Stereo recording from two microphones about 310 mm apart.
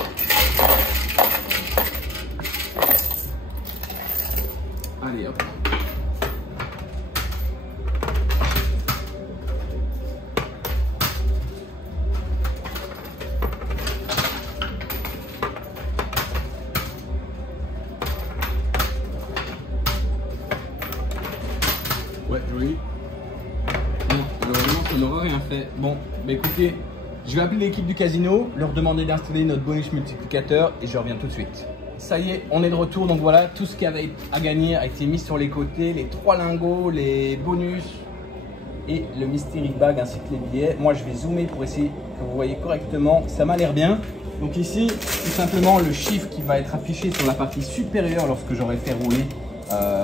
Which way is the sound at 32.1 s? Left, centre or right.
Centre.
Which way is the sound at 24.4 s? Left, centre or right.
Centre.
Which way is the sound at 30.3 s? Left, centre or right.
Centre.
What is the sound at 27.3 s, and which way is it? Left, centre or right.
Speech, centre.